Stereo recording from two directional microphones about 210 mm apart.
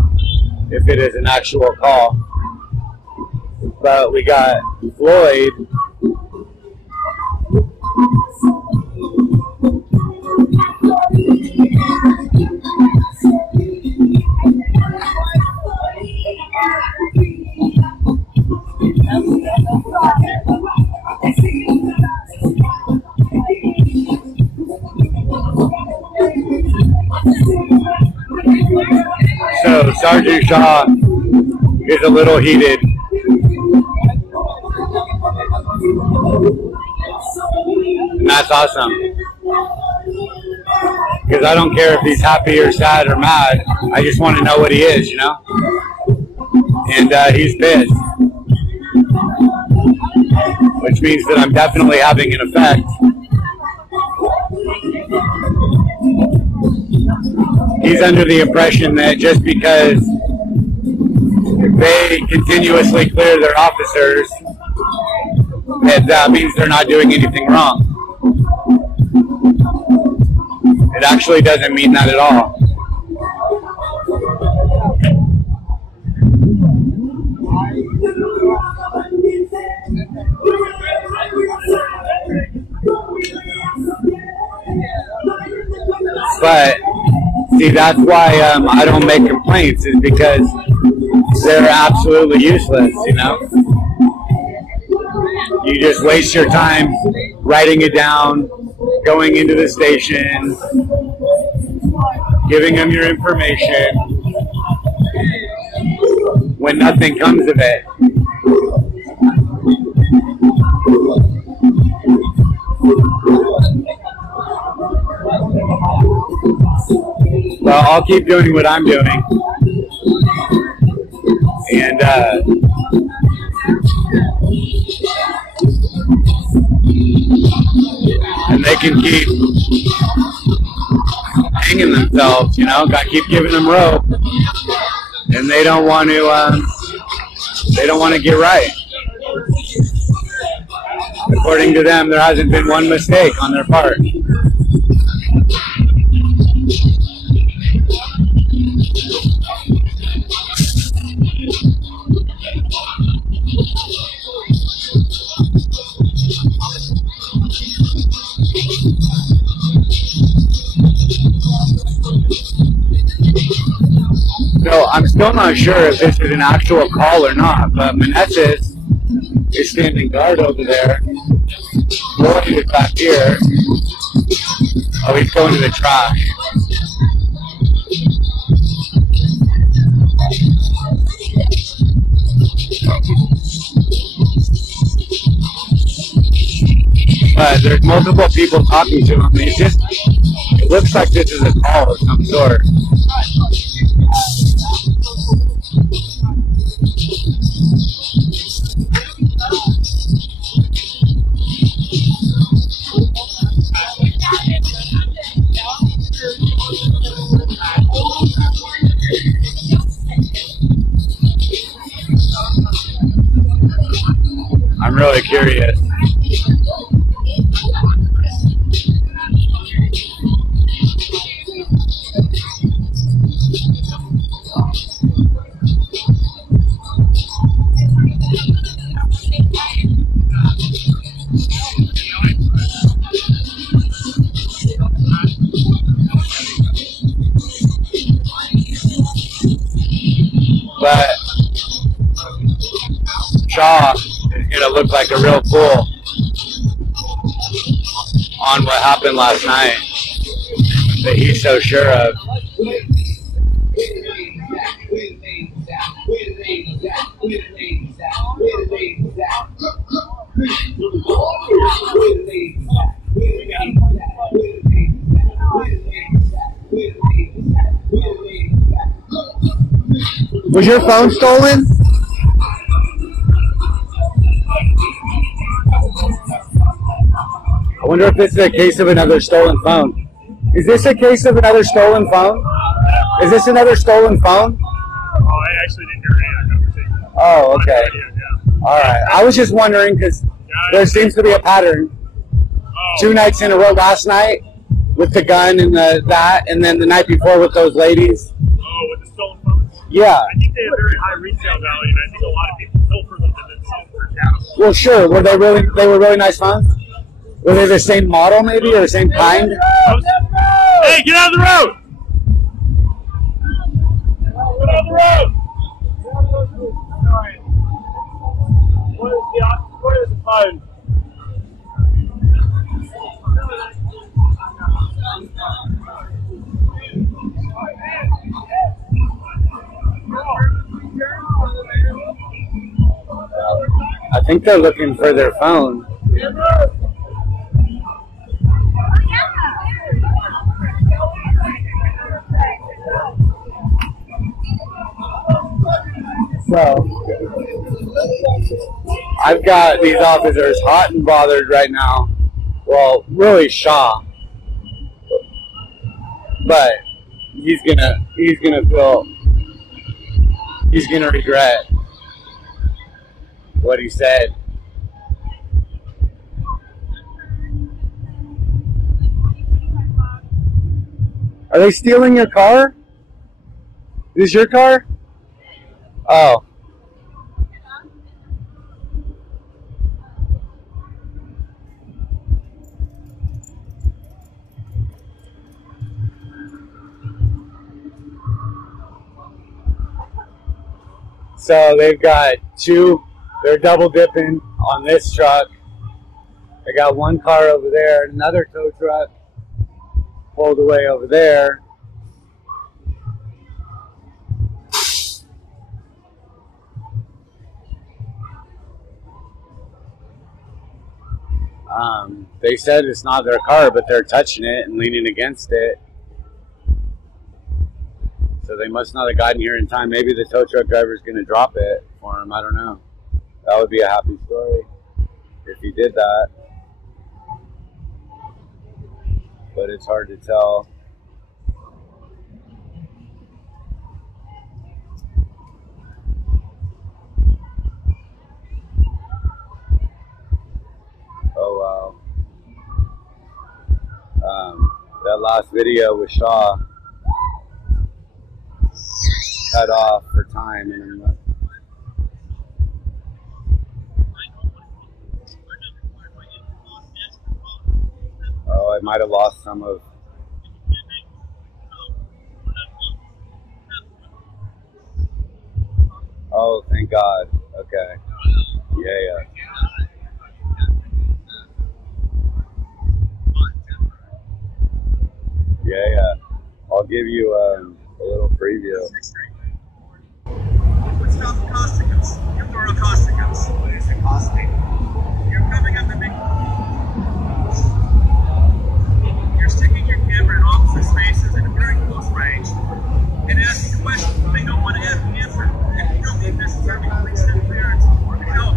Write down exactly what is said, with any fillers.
if it is an actual call. But we got Floyd. So Sergeant Shaw is a little heated. And that's awesome. Because I don't care if he's happy or sad or mad. I just want to know what he is, you know? And uh, he's pissed. Which means that I'm definitely having an effect. He's under the impression that just because they continuously clear their officers, that uh, means they're not doing anything wrong. It actually doesn't mean that at all. But see, that's why um, I don't make complaints, is because they're absolutely useless, you know? You just waste your time writing it down, going into the station, giving them your information, when nothing comes of it. Well, I'll keep doing what I'm doing. And, uh, and they can keep hanging themselves, you know, got to keep giving them rope. And they don't want to, um, they don't want to get right. According to them, there hasn't been one mistake on their part. So I'm still not sure if this is an actual call or not, but Meneses is standing guard over there. Floyd is back here. Oh, he's going to the trash. But there's multiple people talking to him. It just, it looks like this is a call of some sort. I'm really curious. But Shaw is going to look like a real fool on what happened last night that he's so sure of. Where the ladies at? Where the ladies at? Where the ladies at? Where the ladies at? Where the ladies at? Where the ladies at? Where the ladies at? Where the ladies at? Where the ladies at? Was your phone stolen? I wonder if this is a case of another stolen phone. Is this a case of another stolen phone? Is this another stolen phone? Oh, I actually didn't hear any of that conversation. Oh, okay. All right. I was just wondering because there seems to be a pattern. Two nights in a row last night with the gun and the, that, and then the night before with those ladies. Oh, with the stolen phones? Yeah. I think they have very high retail value, and I think a lot of people pilfer them and then sell them for cash. Well, sure. Were they really? They were really nice phones. Were they the same model, maybe, or the same kind? Hey, get out of the road! Get out of the road! Sorry. What is the, what is the phone? I think they're looking for their phone. So, I've got these officers hot and bothered right now. Well, really Shaw, but he's gonna he's gonna feel he's gonna regret what he said. Are they stealing your car? Is this your car? Oh. So they've got two, they're double dipping on this truck. They got one car over there and another tow truck pulled away over there. Um, they said it's not their car, but they're touching it and leaning against it. So they must not have gotten here in time. Maybe the tow truck driver's going to drop it for him. I don't know. That would be a happy story if he did that. But it's hard to tell. Oh wow. Um, that last video with Shaw cut off for time and I'm not. Oh, I might have lost some of Oh, thank God. Okay. Yeah, yeah. Yeah, yeah. I'll give you um, a little preview. Stop accosting us. You are accosting us. What is accosting? You're coming up and making... You're sticking your camera in officers' faces at a very close range and asking questions they don't want to answer. If you don't need necessary police interference,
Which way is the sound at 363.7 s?
5° left (ahead or behind).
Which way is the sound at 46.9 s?
Centre (ahead or behind).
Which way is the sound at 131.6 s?
Centre (ahead or behind).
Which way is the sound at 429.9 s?
15° left (ahead or behind).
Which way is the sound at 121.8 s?
Centre (ahead or behind).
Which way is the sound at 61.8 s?
Centre (ahead or behind).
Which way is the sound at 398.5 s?
10° right (ahead or behind).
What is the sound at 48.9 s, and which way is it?
Music, 40° left (ahead or behind).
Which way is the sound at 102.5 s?
Centre (ahead or behind).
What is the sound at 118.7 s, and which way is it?
Music, centre (ahead or behind).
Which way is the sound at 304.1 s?
10° left (ahead or behind).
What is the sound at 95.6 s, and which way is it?
Speech, centre (ahead or behind).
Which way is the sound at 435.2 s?
Centre (ahead or behind).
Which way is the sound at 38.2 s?
Centre (ahead or behind).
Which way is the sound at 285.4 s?
5° right (ahead or behind).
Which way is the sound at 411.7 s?
15° left (ahead or behind).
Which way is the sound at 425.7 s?
20° left (ahead or behind).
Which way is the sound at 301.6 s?
10° left (ahead or behind).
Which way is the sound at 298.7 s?
10° left (ahead or behind).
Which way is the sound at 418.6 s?
15° left (ahead or behind).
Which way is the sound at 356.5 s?
10° left (ahead or behind).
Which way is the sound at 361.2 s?
5° left (ahead or behind).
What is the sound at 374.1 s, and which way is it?
A man's voice, centre (ahead or behind).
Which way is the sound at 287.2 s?
10° left (ahead or behind).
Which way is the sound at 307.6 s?
10° left (ahead or behind).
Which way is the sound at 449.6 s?
20° left (ahead or behind).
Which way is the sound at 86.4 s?
Centre (ahead or behind).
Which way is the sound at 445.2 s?
15° left (ahead or behind).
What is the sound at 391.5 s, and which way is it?
A man's voice, 10° left (ahead or behind).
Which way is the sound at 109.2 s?
50° left (ahead or behind).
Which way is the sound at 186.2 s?
25° left (ahead or behind).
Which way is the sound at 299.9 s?
10° left (ahead or behind).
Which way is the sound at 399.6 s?
Centre (ahead or behind).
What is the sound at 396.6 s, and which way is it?
Speech, 5° left (ahead or behind).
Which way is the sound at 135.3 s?
Centre (ahead or behind).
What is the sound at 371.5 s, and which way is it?
A man's voice, 10° right (ahead or behind).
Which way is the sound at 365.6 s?
Centre (ahead or behind).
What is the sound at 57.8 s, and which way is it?
Speech, centre (ahead or behind).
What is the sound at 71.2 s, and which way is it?
A man's voice, centre (ahead or behind).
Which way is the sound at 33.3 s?
40° left (ahead or behind).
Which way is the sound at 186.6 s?
Centre (ahead or behind).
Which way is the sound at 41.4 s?
Centre (ahead or behind).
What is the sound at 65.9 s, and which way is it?
Speech, centre (ahead or behind).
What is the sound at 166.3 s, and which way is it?
Music, 5° left (ahead or behind).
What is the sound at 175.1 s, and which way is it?
Music, centre (ahead or behind).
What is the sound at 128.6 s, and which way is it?
Music, centre (ahead or behind).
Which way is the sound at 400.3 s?
10° left (ahead or behind).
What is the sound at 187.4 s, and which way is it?
Music, centre (ahead or behind).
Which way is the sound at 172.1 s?
10° left (ahead or behind).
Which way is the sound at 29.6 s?
Centre (ahead or behind).